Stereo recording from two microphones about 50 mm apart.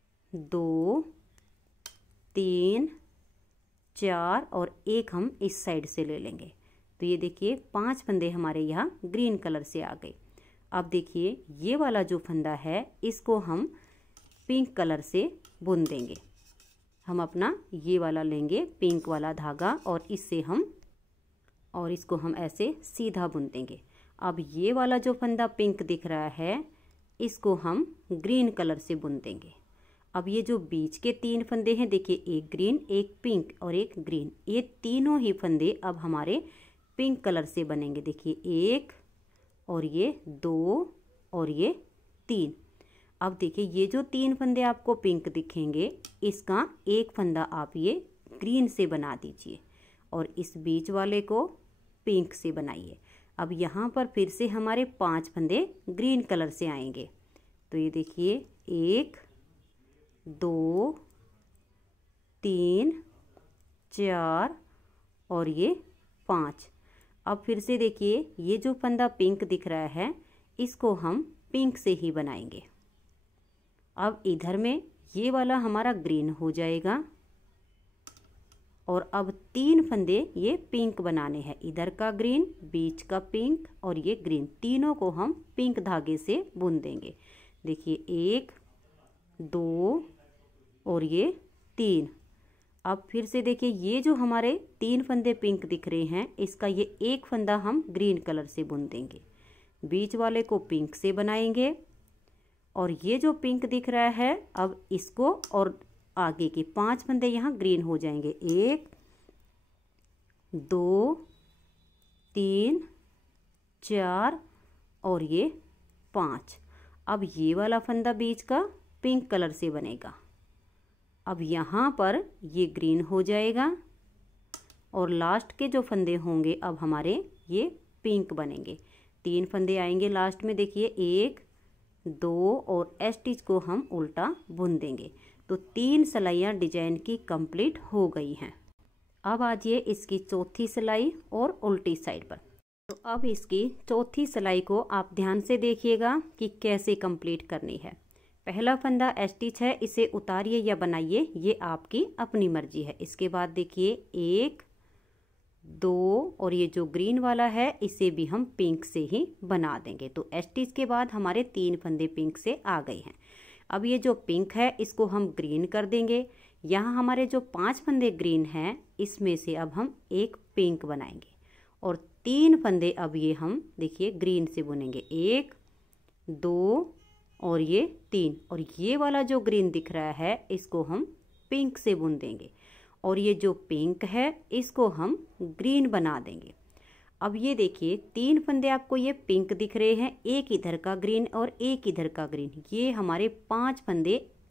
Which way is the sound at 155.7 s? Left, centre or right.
Left.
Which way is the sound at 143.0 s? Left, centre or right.
Left.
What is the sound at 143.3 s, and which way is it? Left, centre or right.
Speech, left.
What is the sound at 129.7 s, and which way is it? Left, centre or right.
Speech, left.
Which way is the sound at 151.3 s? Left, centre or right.
Left.